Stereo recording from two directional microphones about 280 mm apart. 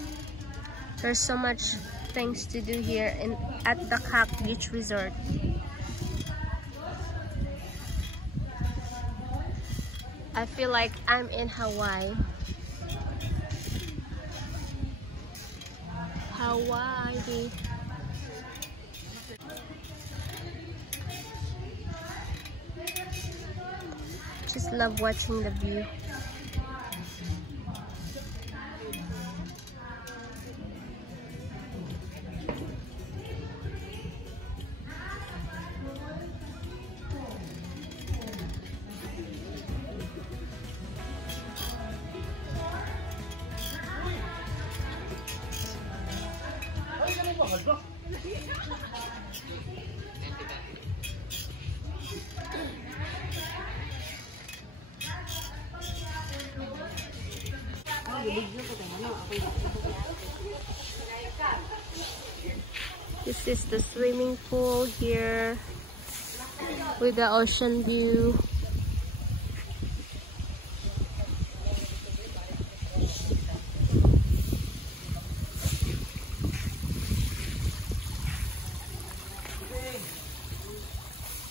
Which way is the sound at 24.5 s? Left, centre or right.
Centre.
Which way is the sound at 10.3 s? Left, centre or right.
Centre.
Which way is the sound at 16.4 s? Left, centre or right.
Centre.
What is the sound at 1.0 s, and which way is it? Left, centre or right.
A woman's voice, centre.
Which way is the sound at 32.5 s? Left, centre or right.
Right.